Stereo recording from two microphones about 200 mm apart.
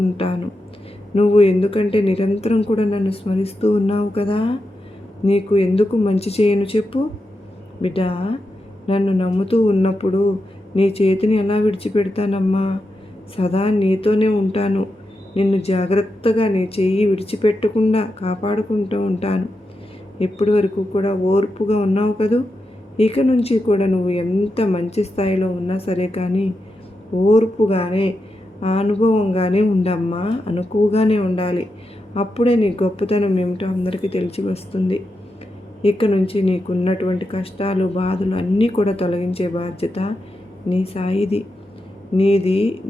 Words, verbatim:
ఉంటాను. నువ్వు ఎందుకంటే నిరంతరం కూడా నన్ను స్మరిస్తూ ఉన్నావు కదా. నీకు ఎందుకు మంచి చేయను చెప్పు బిడ్డ. నన్ను నమ్ముతూ ఉన్నప్పుడు నీ చేతిని ఎలా విడిచిపెడతానమ్మా? సదా నీతోనే ఉంటాను. నిన్ను జాగ్రత్తగా నీ చెయ్యి విడిచిపెట్టకుండా కాపాడుకుంటూ ఉంటాను. ఇప్పటి వరకు కూడా ఓర్పుగా ఉన్నావు కదూ. ఇక నుంచి కూడా నువ్వు ఎంత మంచి స్థాయిలో ఉన్నా సరే కానీ ఓర్పుగానే అనుభవంగానే ఉండమ్మా, అనుకువగానే ఉండాలి. అప్పుడే నీ గొప్పతనం ఏమిటో అందరికీ తెలిసి వస్తుంది. ఇక నుంచి నీకున్నటువంటి కష్టాలు బాధలు అన్నీ కూడా తొలగించే బాధ్యత నీ సాయిది. నీది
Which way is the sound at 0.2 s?
30° left (ahead or behind).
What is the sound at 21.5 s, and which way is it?
Speech, 30° left (ahead or behind).